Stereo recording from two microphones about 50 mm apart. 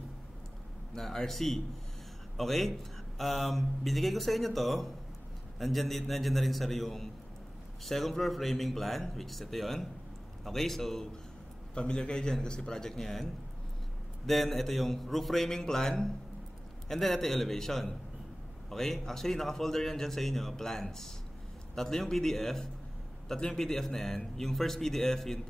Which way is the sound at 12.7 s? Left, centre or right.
Centre.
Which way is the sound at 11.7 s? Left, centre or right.
Centre.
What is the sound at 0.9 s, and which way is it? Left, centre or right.
Speech, centre.